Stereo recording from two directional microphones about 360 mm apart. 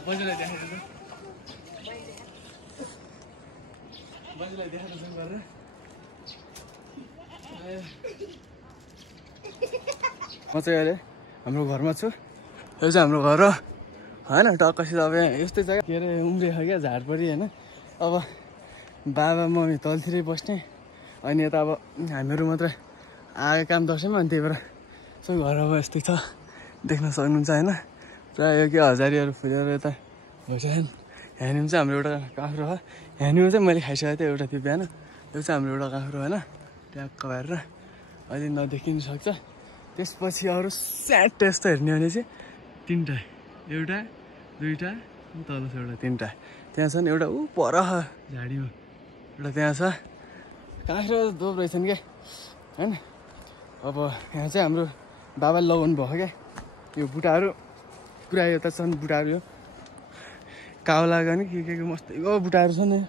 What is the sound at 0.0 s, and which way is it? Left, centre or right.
Speech, left.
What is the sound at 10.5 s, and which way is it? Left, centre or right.
A man's voice, centre.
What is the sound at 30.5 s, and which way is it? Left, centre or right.
Speech, centre.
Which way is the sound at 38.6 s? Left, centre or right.
Centre.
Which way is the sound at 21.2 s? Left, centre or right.
Centre.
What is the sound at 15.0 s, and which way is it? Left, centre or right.
Speech, centre.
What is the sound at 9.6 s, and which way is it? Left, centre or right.
Chicken, centre.